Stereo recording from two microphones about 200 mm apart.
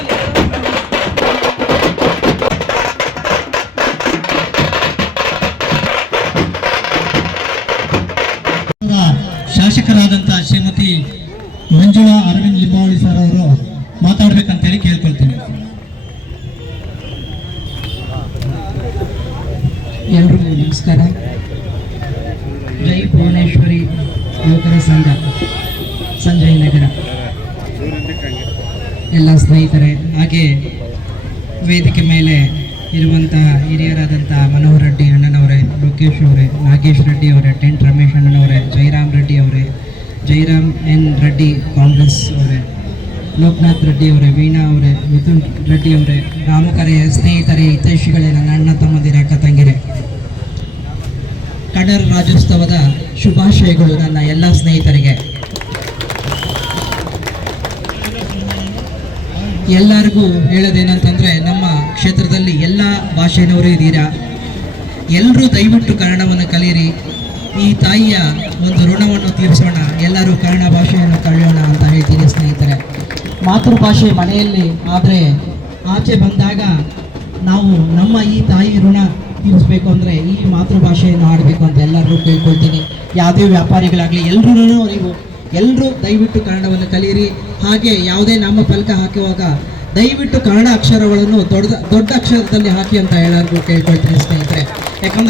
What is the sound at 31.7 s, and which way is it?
A man's voice, 40° left (ahead or behind).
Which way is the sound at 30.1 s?
45° left (ahead or behind).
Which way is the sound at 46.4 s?
45° left (ahead or behind).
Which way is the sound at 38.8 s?
50° left (ahead or behind).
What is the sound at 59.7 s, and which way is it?
Speech, 50° left (ahead or behind).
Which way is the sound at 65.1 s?
55° left (ahead or behind).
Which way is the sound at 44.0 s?
50° left (ahead or behind).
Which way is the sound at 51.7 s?
55° left (ahead or behind).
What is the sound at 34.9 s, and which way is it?
A man's voice, 55° left (ahead or behind).